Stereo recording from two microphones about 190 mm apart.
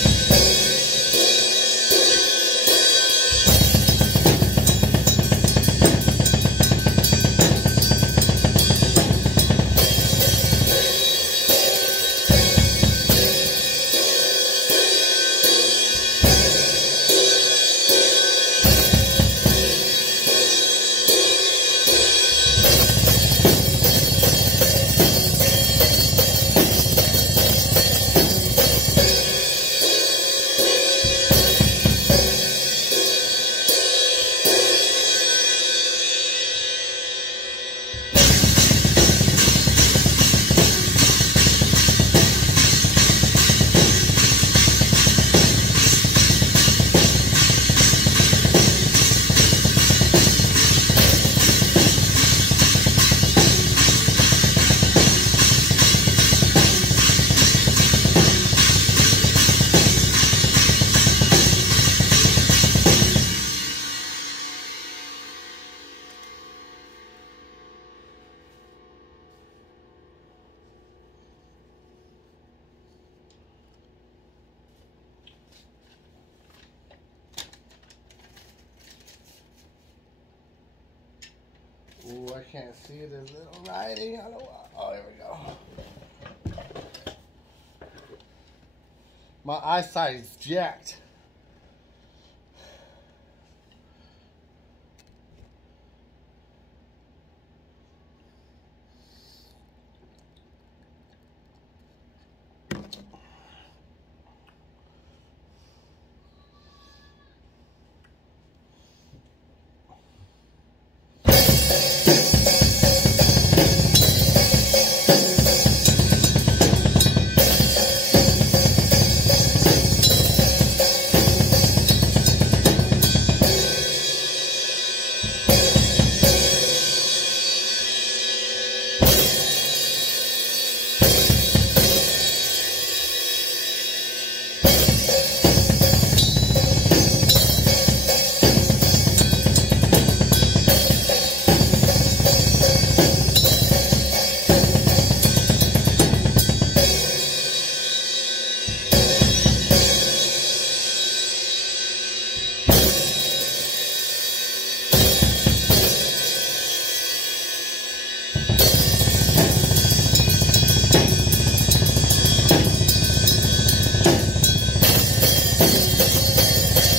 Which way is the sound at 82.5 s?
5° left (ahead or behind).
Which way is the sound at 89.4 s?
15° left (ahead or behind).